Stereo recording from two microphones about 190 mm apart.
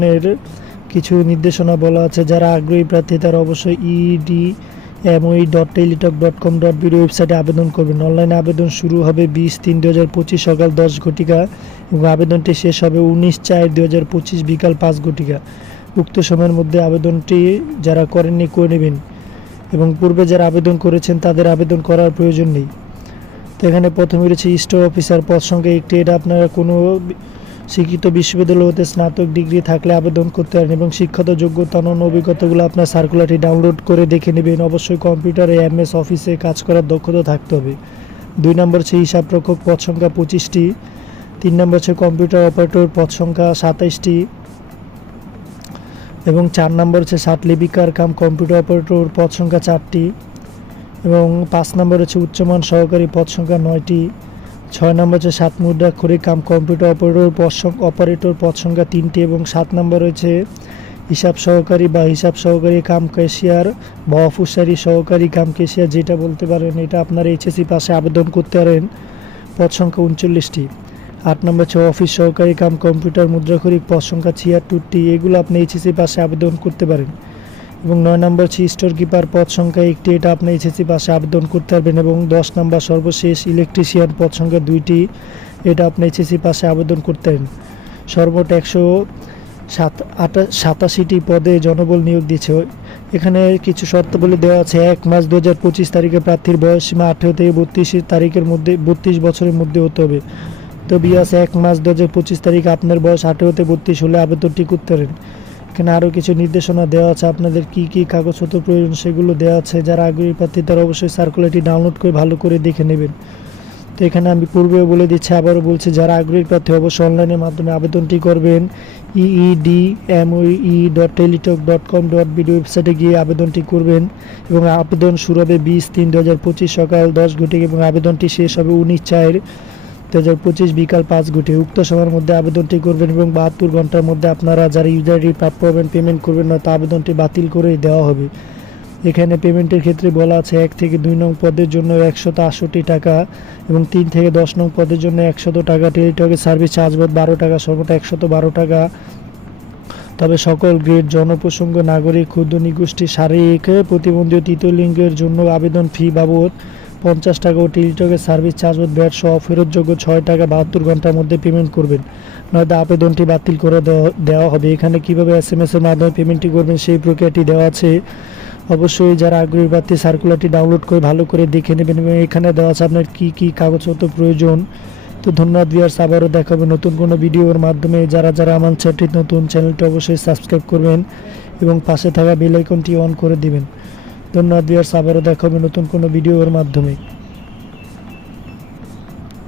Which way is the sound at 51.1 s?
35° left (ahead or behind).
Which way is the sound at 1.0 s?
40° left (ahead or behind).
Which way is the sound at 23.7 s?
40° left (ahead or behind).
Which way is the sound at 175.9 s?
45° left (ahead or behind).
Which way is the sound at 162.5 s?
50° left (ahead or behind).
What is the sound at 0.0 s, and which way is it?
Speech, 50° left (ahead or behind).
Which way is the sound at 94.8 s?
45° left (ahead or behind).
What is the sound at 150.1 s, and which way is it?
Speech, 45° left (ahead or behind).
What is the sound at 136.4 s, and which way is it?
Speech, 45° left (ahead or behind).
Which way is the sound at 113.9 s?
40° left (ahead or behind).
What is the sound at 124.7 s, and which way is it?
Speech, 45° left (ahead or behind).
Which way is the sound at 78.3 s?
40° left (ahead or behind).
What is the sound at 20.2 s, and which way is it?
Speech, 40° left (ahead or behind).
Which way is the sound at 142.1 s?
45° left (ahead or behind).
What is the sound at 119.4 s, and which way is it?
Speech, 45° left (ahead or behind).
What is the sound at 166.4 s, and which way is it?
Speech, 50° left (ahead or behind).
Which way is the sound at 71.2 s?
45° left (ahead or behind).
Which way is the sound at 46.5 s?
40° left (ahead or behind).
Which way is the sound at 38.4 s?
35° left (ahead or behind).